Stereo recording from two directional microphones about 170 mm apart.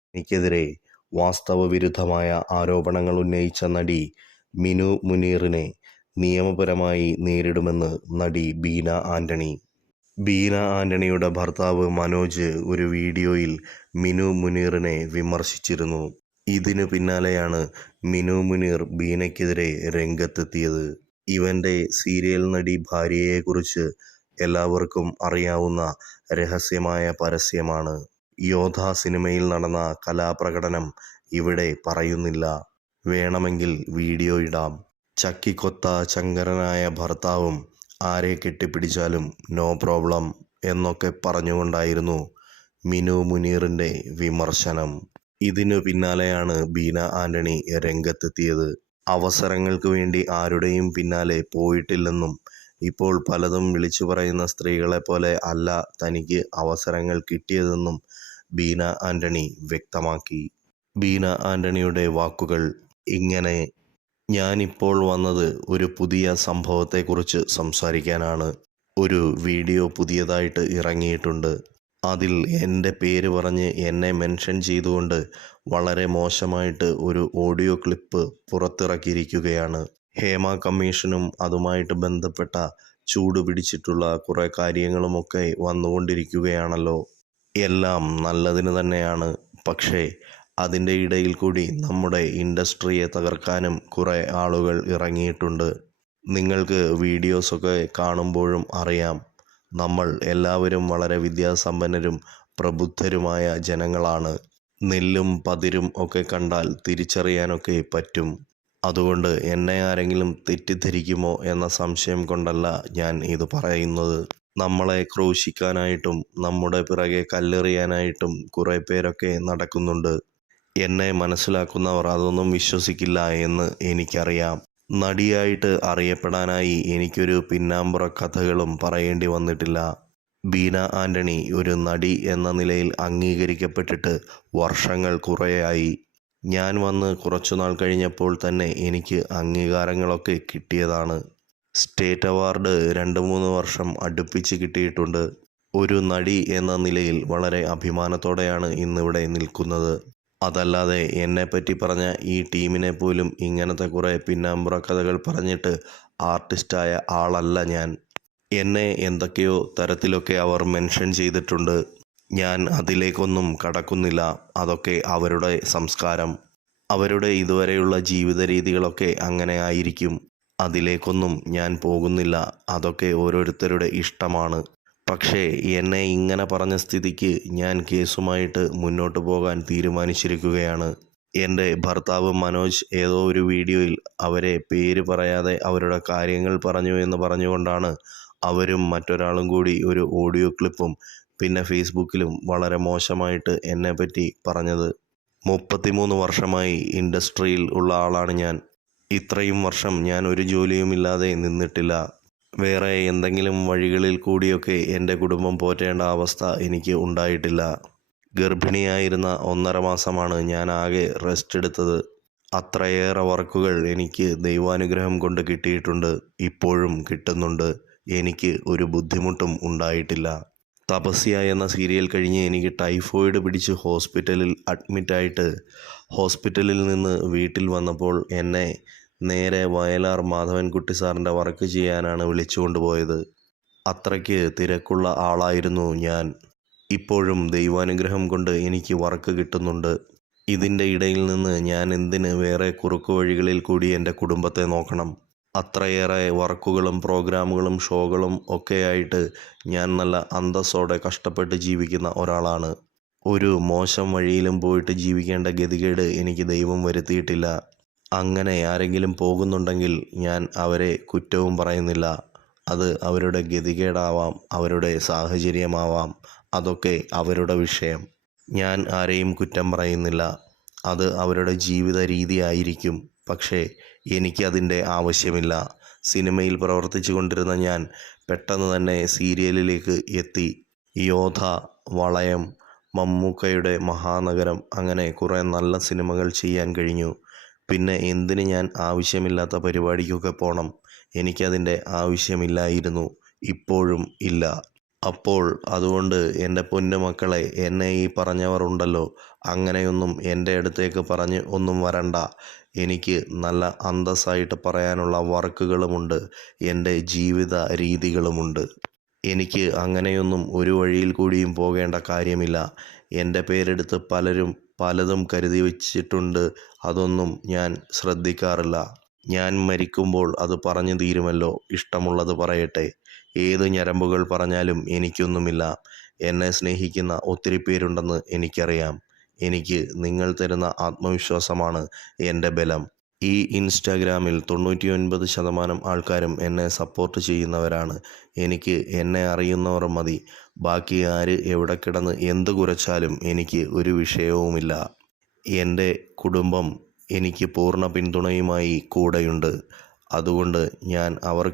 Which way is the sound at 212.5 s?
35° right (ahead or behind).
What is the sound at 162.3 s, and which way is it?
Speech, 45° right (ahead or behind).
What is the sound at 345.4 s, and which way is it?
Speech, 50° right (ahead or behind).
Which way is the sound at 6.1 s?
65° left (ahead or behind).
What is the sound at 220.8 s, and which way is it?
Speech, 40° right (ahead or behind).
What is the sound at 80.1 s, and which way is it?
Speech, 40° right (ahead or behind).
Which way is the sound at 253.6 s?
30° right (ahead or behind).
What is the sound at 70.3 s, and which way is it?
Speech, 30° right (ahead or behind).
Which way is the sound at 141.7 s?
40° right (ahead or behind).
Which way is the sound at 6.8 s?
75° left (ahead or behind).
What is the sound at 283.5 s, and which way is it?
Speech, 35° right (ahead or behind).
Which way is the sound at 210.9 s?
30° right (ahead or behind).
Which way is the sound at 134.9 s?
30° right (ahead or behind).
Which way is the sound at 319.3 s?
40° right (ahead or behind).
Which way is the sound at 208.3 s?
45° right (ahead or behind).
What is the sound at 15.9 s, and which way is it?
Speech, 10° right (ahead or behind).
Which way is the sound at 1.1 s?
35° left (ahead or behind).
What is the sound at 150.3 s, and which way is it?
Speech, 35° right (ahead or behind).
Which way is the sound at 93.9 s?
30° right (ahead or behind).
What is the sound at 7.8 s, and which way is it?
Speech, 30° left (ahead or behind).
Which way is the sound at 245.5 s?
35° right (ahead or behind).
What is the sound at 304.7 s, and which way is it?
Speech, 30° right (ahead or behind).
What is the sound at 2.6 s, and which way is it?
Speech, 30° left (ahead or behind).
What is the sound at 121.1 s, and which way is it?
Speech, 30° right (ahead or behind).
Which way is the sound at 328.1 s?
30° right (ahead or behind).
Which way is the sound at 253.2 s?
40° right (ahead or behind).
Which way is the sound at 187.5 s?
35° right (ahead or behind).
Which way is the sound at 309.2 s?
40° right (ahead or behind).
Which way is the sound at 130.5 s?
45° right (ahead or behind).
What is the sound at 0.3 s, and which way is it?
Speech, 20° left (ahead or behind).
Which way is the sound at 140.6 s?
30° right (ahead or behind).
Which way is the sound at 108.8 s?
40° right (ahead or behind).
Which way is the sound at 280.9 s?
40° right (ahead or behind).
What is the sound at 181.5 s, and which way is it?
Speech, 45° right (ahead or behind).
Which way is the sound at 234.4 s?
30° right (ahead or behind).